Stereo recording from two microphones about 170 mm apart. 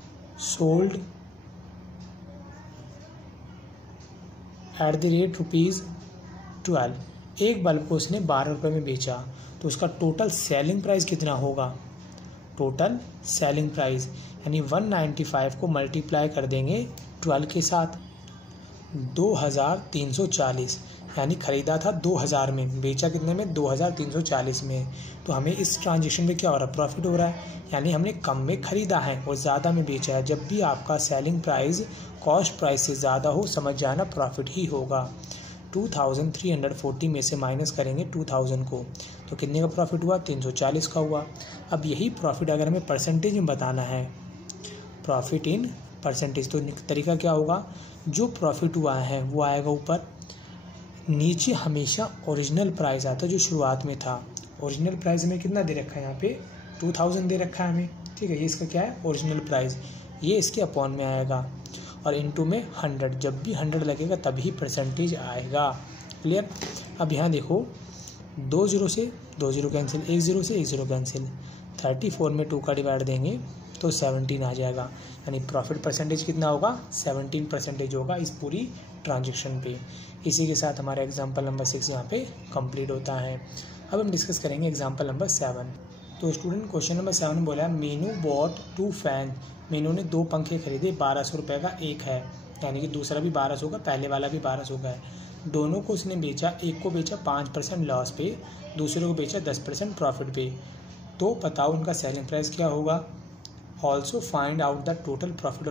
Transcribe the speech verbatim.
sold at the rate rupees twelve, एक bulb को इसने बारह रुपये में बेचा, तो उसका टोटल सेलिंग प्राइस कितना होगा, टोटल सेलिंग प्राइस यानी वन नाइन्टी फाइव को मल्टीप्लाई कर देंगे ट्वेल्व के साथ, दो हज़ार तीन सौ चालीस, यानी ख़रीदा था दो हज़ार में, बेचा कितने में, दो हज़ार तीन सौ चालीस में। तो हमें इस ट्रांजेक्शन में क्या हो रहा है, प्रॉफिट हो रहा है, यानी हमने कम में ख़रीदा है और ज़्यादा में बेचा है। जब भी आपका सेलिंग प्राइस कॉस्ट प्राइस से ज़्यादा हो, समझ जाना प्रॉफिट ही होगा। Two thousand three hundred forty में से माइनस करेंगे टू थाउजेंड को, तो कितने का प्रॉफिट हुआ, तीन सौ चालीस का हुआ। अब यही प्रॉफिट अगर हमें परसेंटेज में बताना है, प्रॉफिट इन परसेंटेज, तो तरीका क्या होगा, जो प्रॉफिट हुआ है वो आएगा ऊपर, नीचे हमेशा ओरिजिनल प्राइस आता है जो शुरुआत में था। ओरिजिनल प्राइस हमें कितना दे रखा है, यहाँ पे टू थाउजेंड दे रखा है हमें, ठीक है, ये इसका क्या है, ओरिजिनल प्राइस, ये इसके अपॉन में आएगा और इनटू में हंड्रेड, जब भी हंड्रेड लगेगा तभी परसेंटेज आएगा। क्लियर। अब यहाँ देखो, दो जीरो से दो जीरो कैंसिल, एक जीरो से एक जीरो कैंसिल, थर्टी फोर में टू का डिवाइड देंगे तो सेवनटीन आ जाएगा, यानी प्रॉफिट परसेंटेज कितना होगा, सेवनटीन परसेंटेज होगा इस पूरी ट्रांजेक्शन पे। इसी के साथ हमारा एग्जाम्पल नंबर सिक्स यहाँ पे कंप्लीट होता है। अब हम डिस्कस करेंगे एग्जाम्पल नंबर सेवन। तो स्टूडेंट क्वेश्चन नंबर सेवन में बोला है Meenu bot to fan, Meenu ने दो पंखे खरीदे, बारह सौ रुपये का एक है, यानी कि दूसरा भी बारह सौ का, पहले वाला भी बारह सौ का है। दोनों को उसने बेचा, एक को बेचा पाँच परसेंट लॉस पे, दूसरे को बेचा दस परसेंट प्रॉफिट पे, तो बताओ उनका सेलिंग प्राइस क्या होगा। Also find out the total profit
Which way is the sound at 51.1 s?
45° left (ahead or behind).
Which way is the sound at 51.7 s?
25° left (ahead or behind).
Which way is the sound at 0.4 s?
35° left (ahead or behind).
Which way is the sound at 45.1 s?
45° left (ahead or behind).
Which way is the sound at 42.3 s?
45° left (ahead or behind).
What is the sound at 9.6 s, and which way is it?
Speech, 45° left (ahead or behind).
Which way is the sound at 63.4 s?
30° left (ahead or behind).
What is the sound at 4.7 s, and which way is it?
A man's voice, 30° left (ahead or behind).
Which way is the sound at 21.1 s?
35° left (ahead or behind).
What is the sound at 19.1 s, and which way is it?
Speech, 40° left (ahead or behind).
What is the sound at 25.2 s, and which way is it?
Speech, 45° left (ahead or behind).